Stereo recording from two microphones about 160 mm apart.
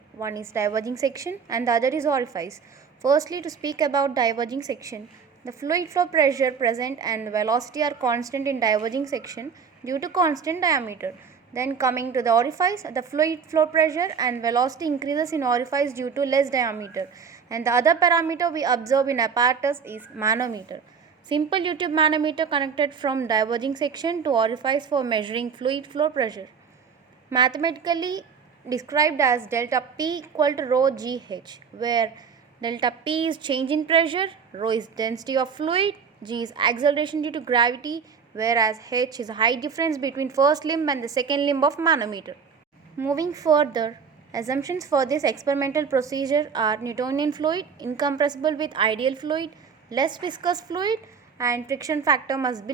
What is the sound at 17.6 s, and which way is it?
A woman's voice, 15° right (ahead or behind).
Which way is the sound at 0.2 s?
20° right (ahead or behind).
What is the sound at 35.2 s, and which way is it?
A woman's voice, 25° right (ahead or behind).